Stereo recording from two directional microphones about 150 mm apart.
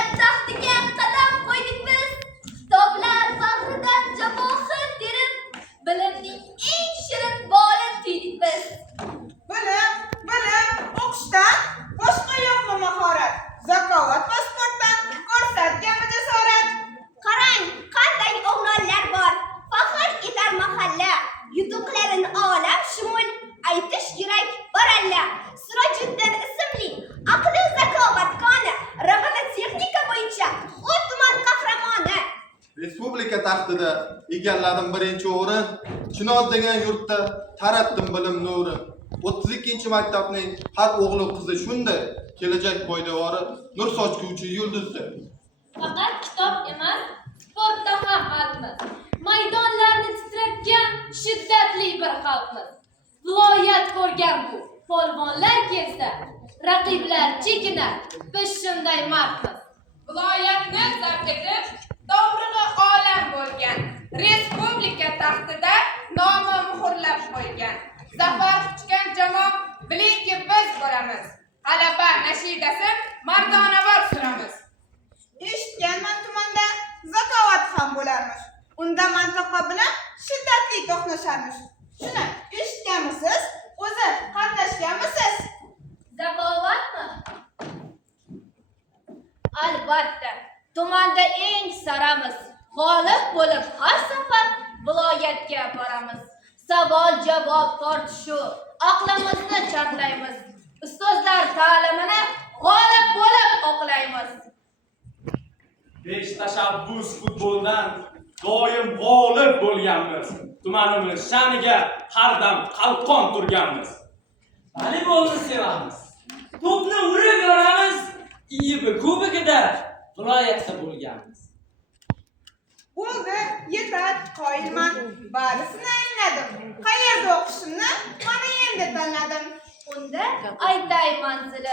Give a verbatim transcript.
Tahtiga qadam qo'ydik biz, kitoblar bag'ridan jamohir terib, bilimning eng shirin bolin tuydik biz. Bilim, bilim, o'qishdan boshqa yo'qmi mahorat? Zakovat pasportdan ko'rsatganmi jasorat? Qarang, qanday o'g'lonlar bor, faxr etar mahalla, yutuqlarini olam shumul aytish kerak baralla. Sirojiddin ismli aqli zakovat koni, robototexnika bo'yicha u tuman qahramoni. Respublika taxtida egalladim birinchi o'rin, Chinoz degan yurtda taratdim bilim nuri. o'ttiz ikkinchi maktabning har o'g'li qizi shunday, kelajak poydevori nur sochguvchi yulduzdir. Faqat kitob emas, sportda ham xalqmiz. Maydonlarni titratgan shiddatli bir xalqmiz. Viloyat ko'rgan bu polvonlar kelsa, raqiblar chekinar, biz shunday mardmiz. Viloyatni zabt etib, dovrug'i olam bo'lgan, respublika taxtida nomi muhrlab qo'ygan. Zafar quchgan jamoa bilingki biz bo'lamiz. G'alaba nashidasi mardonavor suramiz. Eshitganman tumanda zakovat ham bo'larmish. Unda mantiqa bilan shiddatli to'qnasharmish. Shuni eshitganmisiz? O'zi qatnashganmisiz? Zakovatmi? Albatta, tumanda eng saramiz. G'olib bo'lib har safar viloyatga boramiz. Savol javob tortishuv, aqlimizni chartlaymiz. Ustozlar ta'limini g'olib bo'lib o'qlaymiz. Besh tashabbus futboldan doim g'olib bo'lganmiz. Tumanimiz sha'niga har dam qalqon turganmiz. Voleybolni sevamiz. To'pni urib yoramiz. I B kubogida viloyatda bo'lganmiz. Bo'ldi, yetar, qoyilman. Barisini angladim. Qayerda o'qishimni mana endi tanladim. Unda aytay manzili.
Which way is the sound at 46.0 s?
35° left (ahead or behind).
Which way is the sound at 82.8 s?
15° left (ahead or behind).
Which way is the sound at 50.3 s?
30° left (ahead or behind).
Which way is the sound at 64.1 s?
25° left (ahead or behind).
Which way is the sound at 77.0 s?
15° left (ahead or behind).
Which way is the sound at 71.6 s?
25° left (ahead or behind).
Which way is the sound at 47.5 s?
25° left (ahead or behind).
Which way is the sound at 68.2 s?
25° left (ahead or behind).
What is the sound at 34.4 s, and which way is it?
A man's voice, 5° left (ahead or behind).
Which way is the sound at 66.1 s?
25° left (ahead or behind).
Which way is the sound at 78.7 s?
10° left (ahead or behind).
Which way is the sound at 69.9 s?
25° left (ahead or behind).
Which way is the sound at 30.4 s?
5° left (ahead or behind).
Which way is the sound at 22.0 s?
10° left (ahead or behind).